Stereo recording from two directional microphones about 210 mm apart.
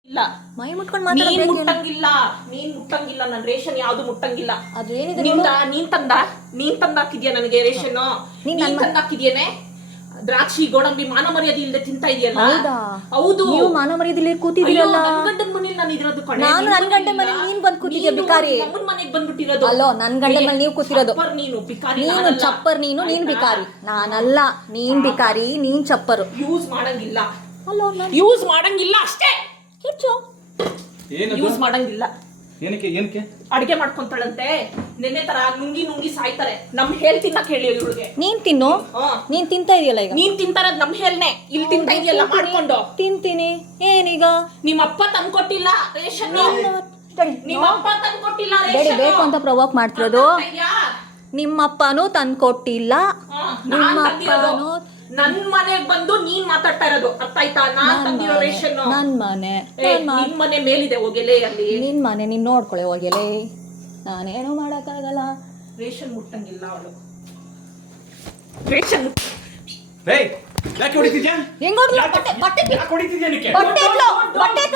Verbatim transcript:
ಇಲ್ಲ ಮೈ ಮುಟ್ಕೊಂಡು ಮಾತಾಡಬೇಕು. ನೀನು ಮುಟ್ಟಂಗಿಲ್ಲ, ನೀನು ಮುಟ್ಟಂಗಿಲ್ಲ. ನನ್ನ ರೇಷನ್ ಯಾವುದು ಮುಟ್ಟಂಗಿಲ್ಲ. ಅದೇನಿದೆ ನಿಂದ ನೀನ್ ತಂದ ನೀನ್ ತಂದಾಕಿದ್ಯಾ ನನಗೆ ರೇಷನ್? ನೀನ್ ತಂದಾಕಿದ್ಯೇನೆ? ದ್ರಾಕ್ಷಿ ಗೋಡಂಬಿ ಮಾನ ಮರ್ಯಾದೆ ಇಲ್ಲದೆ ತಿಂತಾ ಇದೆಯಲ್ಲ. ಹೌದು, ನೀವು ಮಾನ ಮರ್ಯಾದೆ ಕೂತಿದ್ದೀರಲ್ಲ. ನನ್ನ ಗಂಡನ ಮನೇಲಿ ನಾನು ಇರೋದು ಕಣೆ. ನಾನು ನನ್ನ ಗಂಡನ ಮನೇಲಿ ನೀನ್ ಬಂದು ಕೂತಿದ್ಯಾ ಬಿಕಾರಿ. ಅಮ್ಮನ ಮನೆಗೆ ಬಂದ್ಬಿಟ್ಟಿರೋದು. ಅಲ್ಲೋ, ನನ್ನ ಗಂಡನ ಮನೇಲಿ ನೀವು ಕೂತಿರೋದು. ನೀನು ಬಿಕಾರಿ, ನೀನು ಚಪ್ಪರ್. ನೀನು ನೀನ್ ಬಿಕಾರಿ, ನಾನಲ್ಲ. ನೀನ್ ಬಿಕಾರಿ, ನೀನ್ ಚಪ್ಪರು. ಯೂಸ್ ಮಾಡಂಗಿಲ್ಲ. ಅಲ್ಲೋ, ಯೂಸ್ ಮಾಡಂಗಿಲ್ಲ ಅಷ್ಟೇ. ಕಿಚ್ಚು ಯೂಸ್ ಮಾಡಂಗಿಲ್ಲ. ಏನಕ್ಕೆ ಏನಕ್ಕೆ ಅಡಿಗೆ ಮಾಡ್ಕೊಂತಾಳಂತೆ. ನೆನ್ನೆ ತರ ನುಂಗಿ ನುಂಗಿ ಸಾಯ್ತಾರೆ. ನಮ್ ಹೇಳ್ ತಿನ್ನಕ್ ಹೇಳಿ ಇವಳಿಗೆ. ನೀನ್ ತಿನ್ನು. ನೀನ್ ತಿಂತಾ ಇದೆಯಲ್ಲ ಈಗ. ನೀನ್ ತಿಂತಾರದ್ ನಮ್ ಹೇಳ್ನೆ. ಇಲ್ಲಿ ತಿಂತಾ ಇದೆಯಲ್ಲ ಮಾಡ್ಕೊಂಡು. ತಿಂತೀನಿ. ಏನೀಗ ನಿಮ್ಮ ಅಪ್ಪ ತಂದ್ಕೊಟ್ಟಿಲ್ಲ ರೇಷನ್. ನಿಮ್ಮ ಅಪ್ಪ ತಂದ್ಕೊಟ್ಟಿಲ್ಲ ರೇಷನ್. ಬೇಕು ಅಂತ ಪ್ರವೋಕ್ ಮಾಡ್ತಿರೋದು. ನಿಮ್ಮಪ್ಪನೂ ತಂದ್ಕೊಟ್ಟಿಲ್ಲ. ನಿಮ್ಮಪ್ಪನೂ ನನ್ ಮನೆಗ್ ಬಂದು ನೀನ್ ಮಾತಾಡ್ತಾ ಇರೋದು. ಅರ್ಥ ಆಯ್ತಾ? ನಾನ್ ತಂದಿರೋ ರೇಷನ್ ನನ್ ಮನೆ. ನಿನ್ ಮನೆ ಮೇಲಿದೆ ಹೋಗೆಲೆ. ಅಲ್ಲಿ ನಿನ್ ಮನೆ ನೀನ್ ನೋಡ್ಕೊಳ್ಳೆ ಹೋಗೆಲೆ. ನಾನೇನು ಮಾಡಕ್ಕಾಗಲ್ಲ. ರೇಷನ್ ಮುಟ್ಟಂಗಿಲ್ಲ ಅವಳು. ರೇಷನ್ ಯಾಕೆ ಹೊಡಿತಿದ್ಯಾ? ಹೆಂಗ್ ಹೊಡಿತಿದ್ಯಾ? ಬಟ್ಟೆ ಬಟ್ಟೆ ಹೊಡಿತಿದ್ಯಾ?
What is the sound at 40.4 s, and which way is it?
A woman's voice, centre (ahead or behind).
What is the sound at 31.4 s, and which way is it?
A woman's voice, 25° left (ahead or behind).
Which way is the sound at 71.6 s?
15° right (ahead or behind).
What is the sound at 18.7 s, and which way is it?
A woman's voice, 25° left (ahead or behind).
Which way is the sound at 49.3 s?
20° left (ahead or behind).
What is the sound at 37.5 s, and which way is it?
A woman's voice, 5° left (ahead or behind).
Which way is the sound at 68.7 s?
40° left (ahead or behind).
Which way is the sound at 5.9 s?
5° left (ahead or behind).